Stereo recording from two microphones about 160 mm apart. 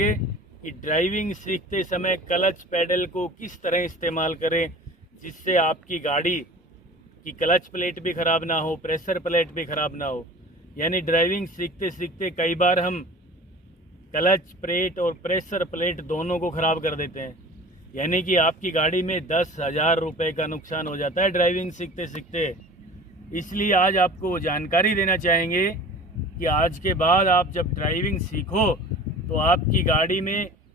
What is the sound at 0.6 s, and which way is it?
Speech, 55° left (ahead or behind).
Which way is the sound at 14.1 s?
55° left (ahead or behind).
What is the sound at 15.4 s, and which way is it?
A man's voice, 50° left (ahead or behind).